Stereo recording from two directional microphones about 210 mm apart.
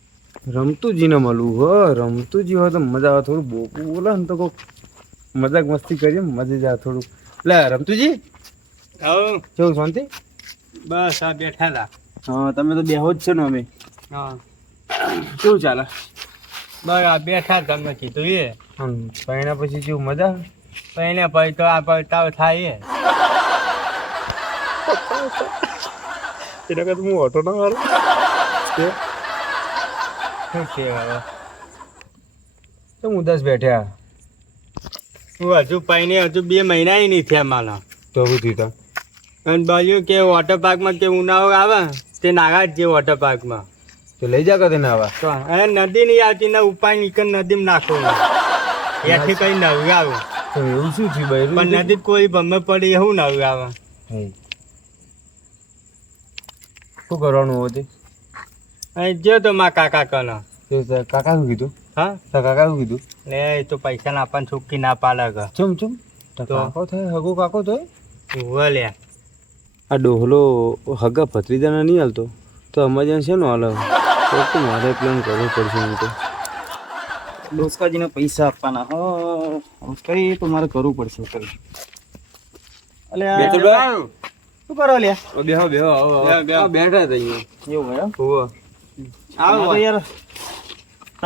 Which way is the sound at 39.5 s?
30° right (ahead or behind).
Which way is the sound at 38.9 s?
15° right (ahead or behind).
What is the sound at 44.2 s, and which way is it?
Speech, 25° left (ahead or behind).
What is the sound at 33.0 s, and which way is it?
Speech, centre (ahead or behind).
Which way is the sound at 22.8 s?
Centre (ahead or behind).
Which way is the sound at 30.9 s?
Centre (ahead or behind).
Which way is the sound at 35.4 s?
30° right (ahead or behind).